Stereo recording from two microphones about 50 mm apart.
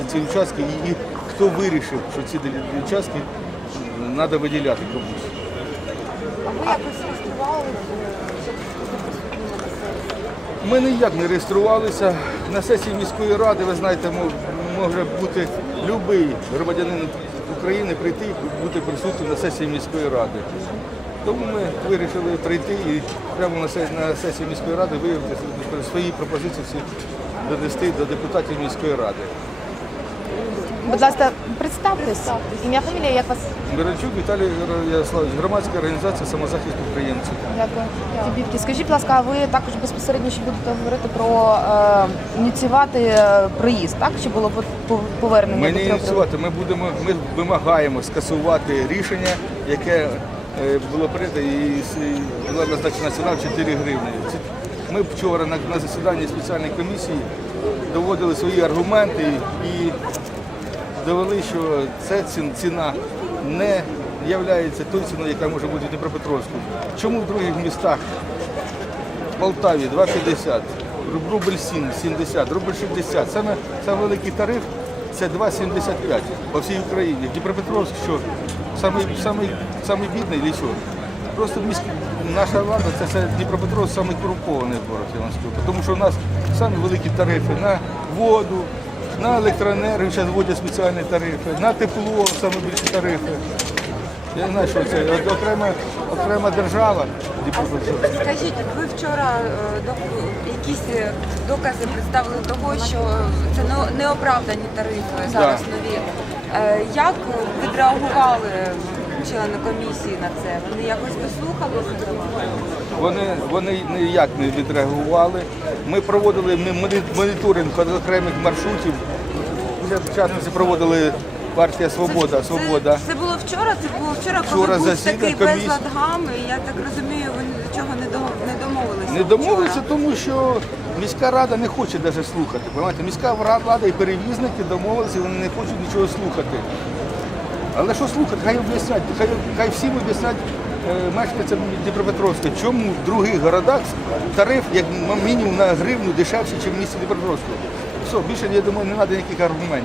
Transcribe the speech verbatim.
Ці участки, і хто вирішив, що ці участки треба виділяти комусь. А ви якось реєструвалися? Ми ніяк не реєструвалися. На сесії міської ради, ви знаєте, може бути будь-який громадянин України прийти і бути присутнім на сесії міської ради. Тому ми вирішили прийти і прямо на сесії міської ради виявити свої пропозиції всі донести до депутатів міської ради. Будь ласка, представтесь. Ім'я, фамілія, як вас? Миранчук Віталій Ярославович, громадська організація «Самозахист українців». Дякую. Дякую. Скажіть, будь ласка, ви також безпосередньо ще будете говорити про е, ініціювати проїзд, так? Чи було повернення? Ми не ініціювати, ми, будемо, ми вимагаємо скасувати рішення, яке е, було прийнято і була назначена ціна в чотири гривні. Ми вчора на, на засіданні спеціальної комісії доводили свої аргументи і довели, що ця ціна не є тою ціною, яка може бути в Дніпропетровську. Чому в інших містах? В Полтаві два п'ятдесят, рубль сімдесят, рубль шістдесят. Саме, саме великий тариф – це два сімдесят п'ять по всій Україні. В Дніпропетровську що? Самий, самий, самий бідний чи що? Просто міськ... наша влада – це, це Дніпропетровськ самий корумпований город, я вам скажу. Тому що у нас самі великі тарифи на воду, на електроенергію зараз вводять спеціальні тарифи, на тепло саме більші тарифи. Я не знаю, що це окрема, окрема держава. Скажіть, ви вчора до, якісь докази представили того, що це неоправдані тарифи зараз да. нові. Як відреагували члени комісії на це? Вони якось дослухалися? Вони, вони ніяк не відреагували. Ми проводили моніторинг окремих маршрутів. В частності проводили партія «Свобода». Це, Свобода. Це, це було вчора? Це було вчора, коли вчора був такий безлад гами. Я так розумію, ви до чого не домовилися? Не домовилися, тому що міська рада не хоче навіть слухати. Понимаєте? Міська влада і перевізники домовилися, вони не хочуть нічого слухати. Але що слухати? Хай об'яснять, хай, хай всім об'яснять е, мешканцям Дніпропетровська, чому в других городах тариф як мінімум на гривню дешевший, ніж в місті Дніпропетровську. Все, більше, я думаю, не треба ніяких аргументів.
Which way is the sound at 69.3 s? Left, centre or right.
Centre.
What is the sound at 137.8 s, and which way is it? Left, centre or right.
Speech, centre.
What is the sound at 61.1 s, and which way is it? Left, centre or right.
Speech, centre.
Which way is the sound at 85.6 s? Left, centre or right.
Centre.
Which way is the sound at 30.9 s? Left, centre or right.
Centre.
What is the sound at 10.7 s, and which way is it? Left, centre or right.
Speech, centre.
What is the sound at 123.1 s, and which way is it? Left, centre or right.
Speech, left.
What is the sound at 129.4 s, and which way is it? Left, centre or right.
Speech, centre.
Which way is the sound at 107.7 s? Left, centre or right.
Centre.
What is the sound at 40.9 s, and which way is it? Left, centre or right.
A woman's voice, centre.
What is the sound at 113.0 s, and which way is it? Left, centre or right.
A man's voice, centre.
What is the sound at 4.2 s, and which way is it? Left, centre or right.
Speech, centre.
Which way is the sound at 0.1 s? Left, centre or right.
Centre.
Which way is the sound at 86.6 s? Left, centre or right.
Centre.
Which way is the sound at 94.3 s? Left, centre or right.
Centre.